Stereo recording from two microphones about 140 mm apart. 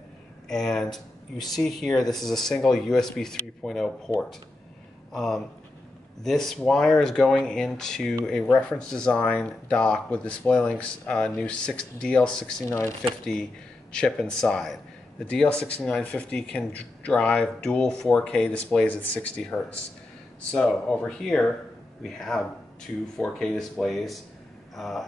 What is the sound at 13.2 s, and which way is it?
Speech, 5° left (ahead or behind).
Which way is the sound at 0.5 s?
5° left (ahead or behind).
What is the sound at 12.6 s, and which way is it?
Speech, 20° left (ahead or behind).